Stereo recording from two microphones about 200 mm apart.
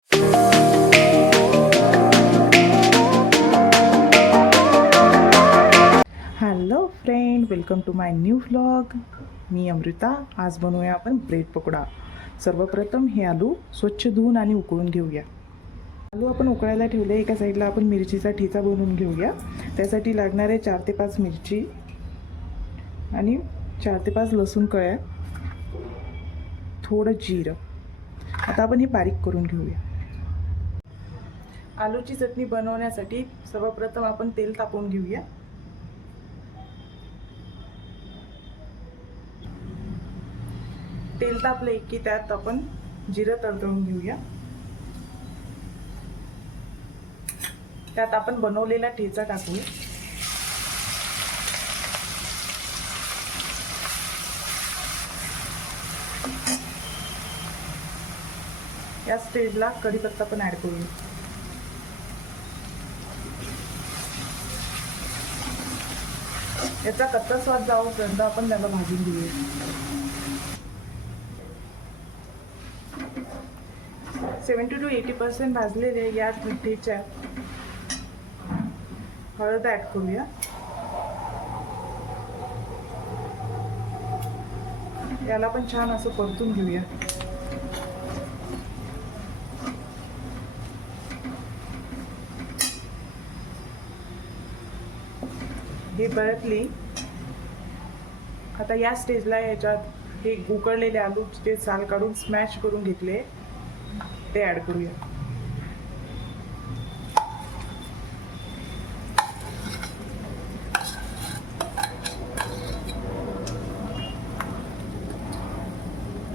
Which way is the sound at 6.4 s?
50° left (ahead or behind).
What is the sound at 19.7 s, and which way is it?
A woman's voice, 55° left (ahead or behind).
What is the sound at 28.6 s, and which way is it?
Speech, 55° left (ahead or behind).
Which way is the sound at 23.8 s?
50° left (ahead or behind).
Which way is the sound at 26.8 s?
55° left (ahead or behind).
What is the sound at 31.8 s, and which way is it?
Speech, 50° right (ahead or behind).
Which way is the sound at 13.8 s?
50° left (ahead or behind).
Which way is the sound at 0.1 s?
Centre (ahead or behind).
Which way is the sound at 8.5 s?
50° left (ahead or behind).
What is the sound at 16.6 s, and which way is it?
A woman's voice, 50° left (ahead or behind).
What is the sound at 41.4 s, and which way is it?
A woman's voice, 55° right (ahead or behind).